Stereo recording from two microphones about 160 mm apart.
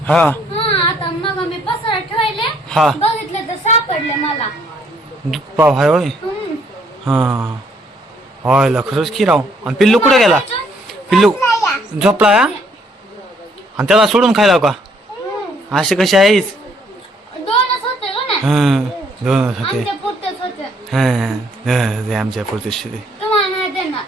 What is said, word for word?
हा हा आता मग मी पसारा ठेवले हा बघितलं तर सापडले मला दूध पाव हाय होय हा होय खरंच की राव आणि पिल्लू कुठे गेला पिल्लू झोपला आणि त्याला सोडून खायला का असे कसे आहेस दोनच होते हा दोनच होते आमच्या पुरतेच होते हा आमच्या पुरतेच तुम्हाला नाही देणार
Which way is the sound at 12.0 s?
5° right (ahead or behind).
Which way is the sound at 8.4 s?
5° right (ahead or behind).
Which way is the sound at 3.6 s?
45° left (ahead or behind).